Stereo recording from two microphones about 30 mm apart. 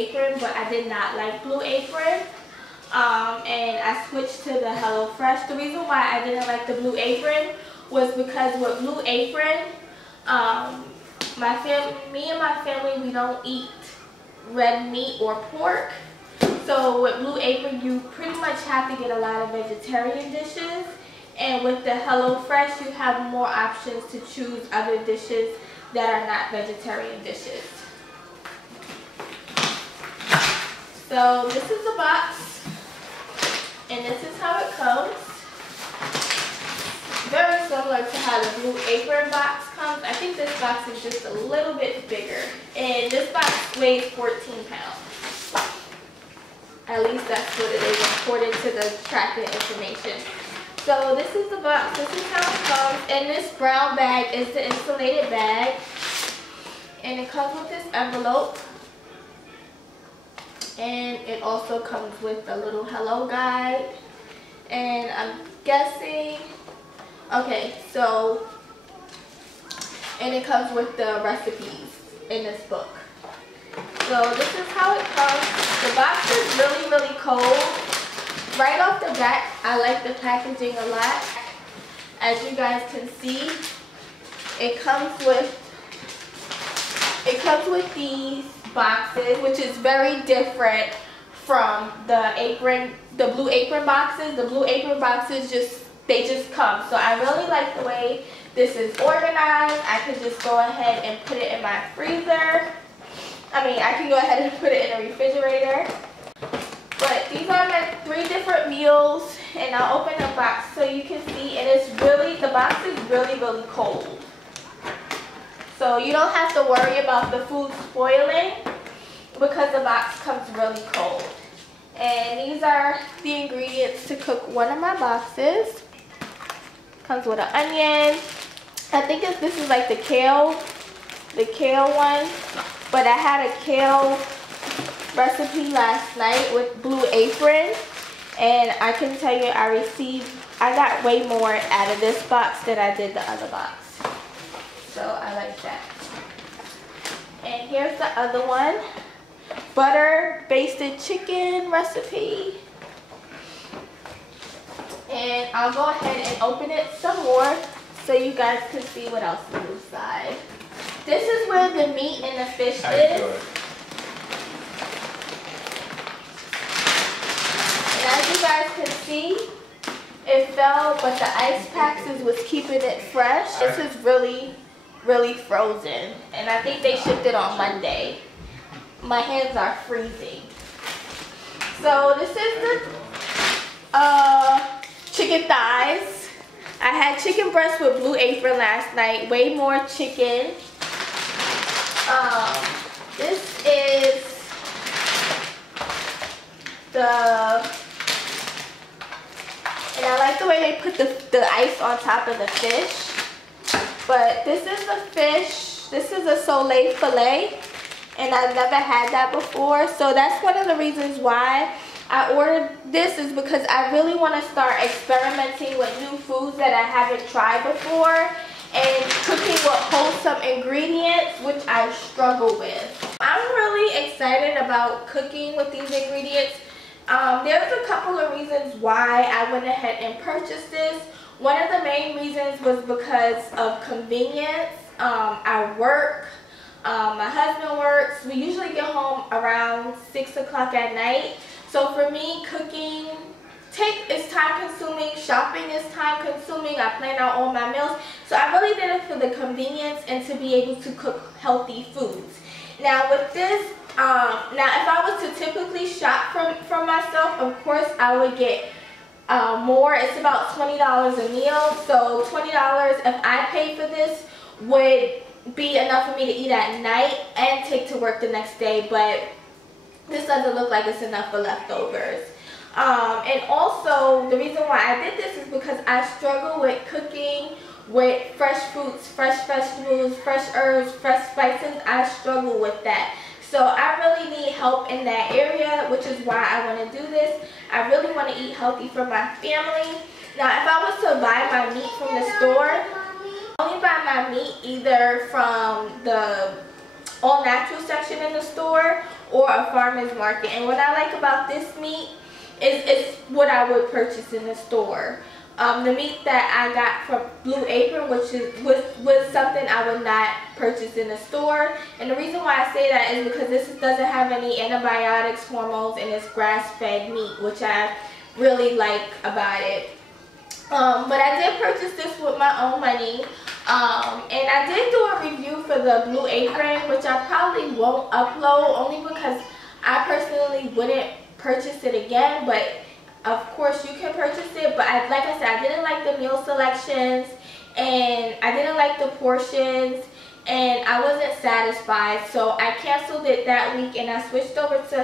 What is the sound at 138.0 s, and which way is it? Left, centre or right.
Speech, centre.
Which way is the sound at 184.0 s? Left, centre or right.
Centre.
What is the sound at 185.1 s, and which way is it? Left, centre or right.
A woman's voice, centre.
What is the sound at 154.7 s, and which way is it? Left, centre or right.
Speech, centre.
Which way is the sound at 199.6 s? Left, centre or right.
Centre.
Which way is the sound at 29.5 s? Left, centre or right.
Centre.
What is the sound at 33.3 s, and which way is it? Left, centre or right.
Speech, centre.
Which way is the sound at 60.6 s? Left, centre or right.
Centre.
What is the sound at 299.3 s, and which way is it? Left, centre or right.
A woman's voice, centre.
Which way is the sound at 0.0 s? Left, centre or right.
Centre.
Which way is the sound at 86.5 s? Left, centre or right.
Centre.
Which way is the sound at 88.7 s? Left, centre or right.
Centre.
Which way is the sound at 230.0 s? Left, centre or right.
Centre.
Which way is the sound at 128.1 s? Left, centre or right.
Centre.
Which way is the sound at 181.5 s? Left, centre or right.
Centre.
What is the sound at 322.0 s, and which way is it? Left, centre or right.
A woman's voice, centre.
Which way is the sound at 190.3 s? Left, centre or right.
Centre.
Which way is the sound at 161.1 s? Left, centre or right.
Centre.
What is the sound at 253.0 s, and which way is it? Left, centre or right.
A woman's voice, centre.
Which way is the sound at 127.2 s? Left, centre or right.
Centre.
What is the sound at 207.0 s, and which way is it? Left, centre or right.
A woman's voice, centre.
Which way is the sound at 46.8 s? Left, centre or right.
Centre.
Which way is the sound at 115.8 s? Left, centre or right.
Centre.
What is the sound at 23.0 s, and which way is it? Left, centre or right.
A woman's voice, centre.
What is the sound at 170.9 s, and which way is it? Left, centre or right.
A woman's voice, centre.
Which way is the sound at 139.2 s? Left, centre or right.
Centre.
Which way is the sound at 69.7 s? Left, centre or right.
Centre.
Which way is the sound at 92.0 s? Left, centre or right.
Centre.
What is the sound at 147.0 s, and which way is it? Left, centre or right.
A woman's voice, centre.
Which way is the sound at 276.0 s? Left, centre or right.
Centre.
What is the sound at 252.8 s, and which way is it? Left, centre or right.
A woman's voice, centre.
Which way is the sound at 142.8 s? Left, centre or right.
Centre.